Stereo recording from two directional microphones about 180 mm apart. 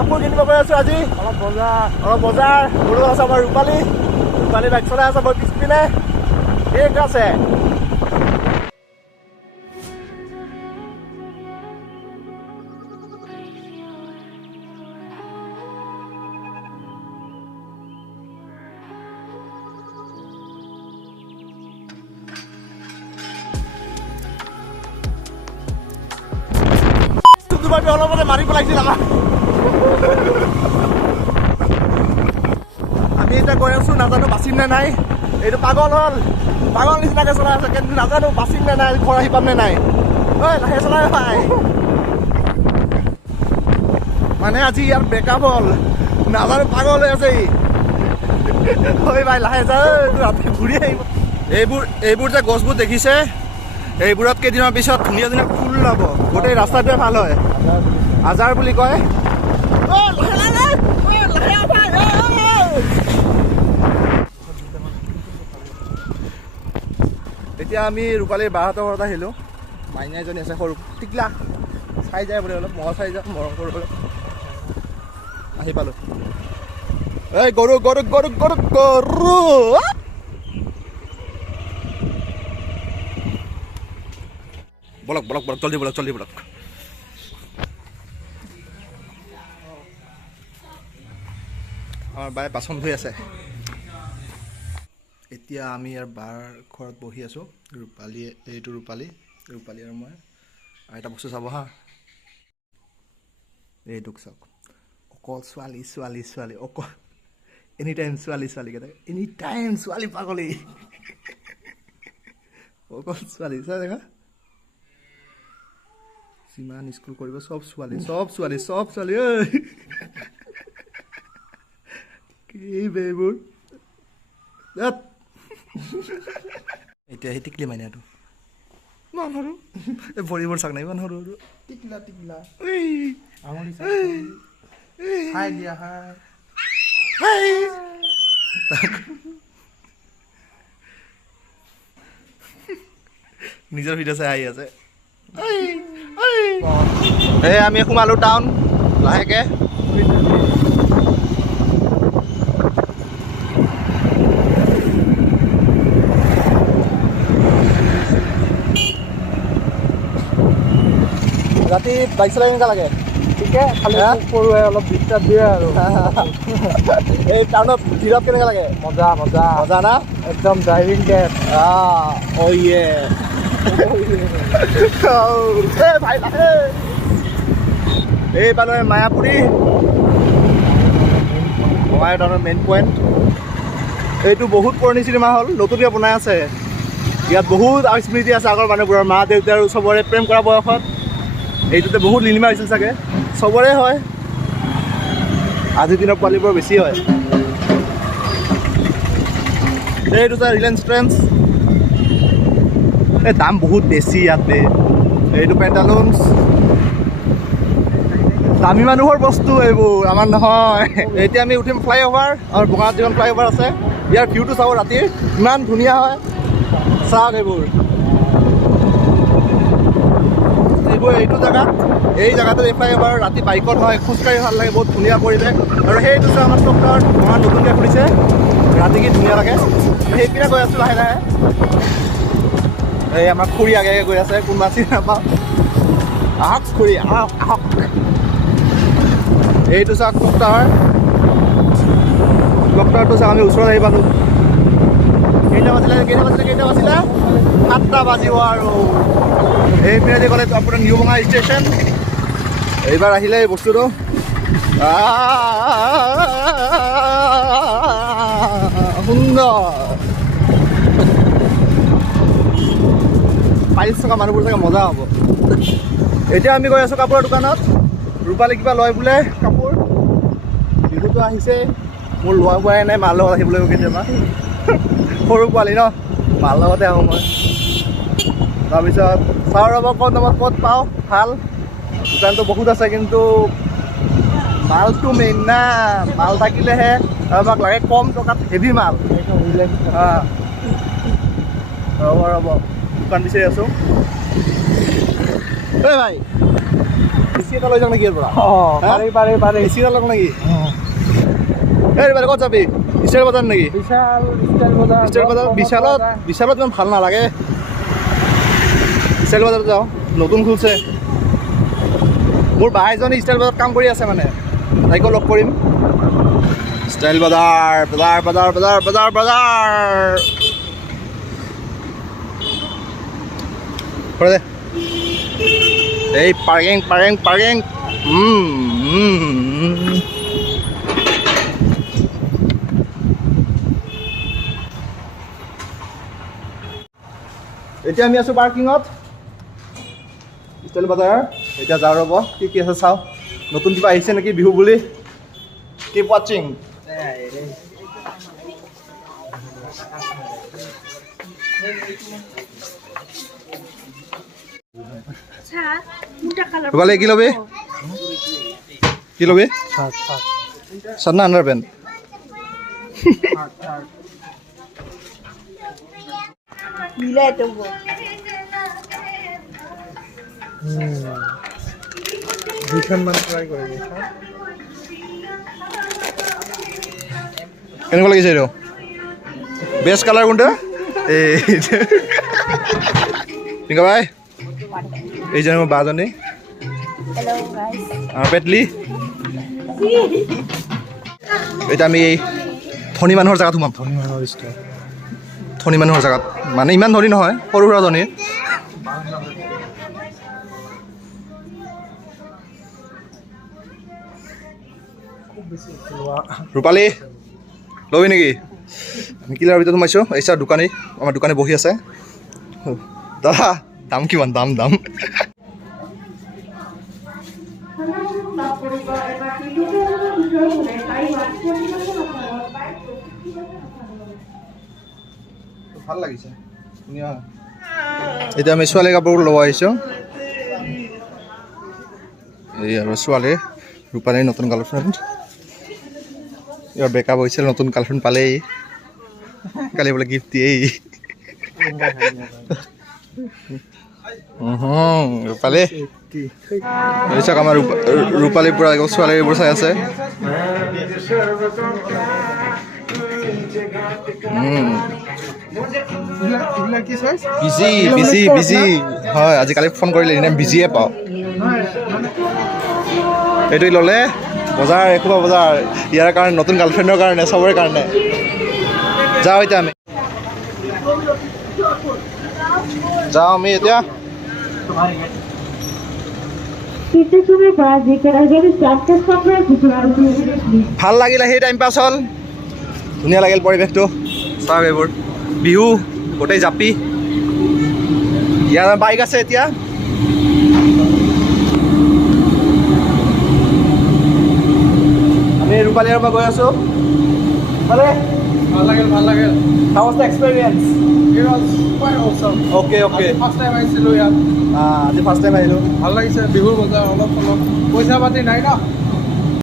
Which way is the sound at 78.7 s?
20° right (ahead or behind).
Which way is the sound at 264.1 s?
20° right (ahead or behind).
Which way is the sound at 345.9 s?
Centre (ahead or behind).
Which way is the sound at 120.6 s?
5° left (ahead or behind).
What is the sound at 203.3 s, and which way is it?
Speech, 15° right (ahead or behind).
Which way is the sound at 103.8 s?
10° left (ahead or behind).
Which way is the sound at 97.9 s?
30° right (ahead or behind).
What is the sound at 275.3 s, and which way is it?
Speech, 10° right (ahead or behind).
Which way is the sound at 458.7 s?
20° right (ahead or behind).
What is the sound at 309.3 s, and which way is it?
Speech, 20° right (ahead or behind).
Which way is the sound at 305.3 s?
25° right (ahead or behind).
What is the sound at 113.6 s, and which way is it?
Speech, 5° right (ahead or behind).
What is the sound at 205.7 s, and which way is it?
Speech, 20° right (ahead or behind).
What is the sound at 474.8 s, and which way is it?
Speech, 25° left (ahead or behind).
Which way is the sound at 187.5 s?
20° right (ahead or behind).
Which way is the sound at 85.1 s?
Centre (ahead or behind).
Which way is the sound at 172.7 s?
65° right (ahead or behind).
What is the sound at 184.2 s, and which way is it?
Speech, 20° right (ahead or behind).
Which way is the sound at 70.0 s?
30° right (ahead or behind).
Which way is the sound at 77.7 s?
5° right (ahead or behind).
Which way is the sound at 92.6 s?
30° right (ahead or behind).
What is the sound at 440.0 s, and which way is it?
Speech, 5° right (ahead or behind).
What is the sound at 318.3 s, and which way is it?
Speech, 15° right (ahead or behind).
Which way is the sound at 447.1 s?
5° left (ahead or behind).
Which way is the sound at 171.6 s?
25° right (ahead or behind).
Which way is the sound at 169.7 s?
30° right (ahead or behind).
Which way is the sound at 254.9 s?
20° right (ahead or behind).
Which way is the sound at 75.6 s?
30° right (ahead or behind).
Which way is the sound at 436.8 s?
5° right (ahead or behind).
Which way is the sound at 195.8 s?
15° right (ahead or behind).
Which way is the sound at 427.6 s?
20° right (ahead or behind).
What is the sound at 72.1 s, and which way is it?
Speech, 20° right (ahead or behind).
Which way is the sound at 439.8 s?
Centre (ahead or behind).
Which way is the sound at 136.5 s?
55° right (ahead or behind).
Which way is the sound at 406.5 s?
Centre (ahead or behind).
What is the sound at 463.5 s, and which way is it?
Speech, 5° right (ahead or behind).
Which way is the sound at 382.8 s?
40° right (ahead or behind).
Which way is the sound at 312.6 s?
20° right (ahead or behind).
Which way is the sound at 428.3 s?
5° left (ahead or behind).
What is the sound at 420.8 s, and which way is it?
Speech, 45° right (ahead or behind).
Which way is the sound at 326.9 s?
5° right (ahead or behind).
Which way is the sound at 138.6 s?
Centre (ahead or behind).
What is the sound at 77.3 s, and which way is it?
Speech, 25° right (ahead or behind).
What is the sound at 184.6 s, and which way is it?
Speech, 5° right (ahead or behind).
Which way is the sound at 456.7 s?
40° left (ahead or behind).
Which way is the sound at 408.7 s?
10° right (ahead or behind).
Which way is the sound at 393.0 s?
15° right (ahead or behind).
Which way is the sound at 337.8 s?
10° left (ahead or behind).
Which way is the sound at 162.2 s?
30° right (ahead or behind).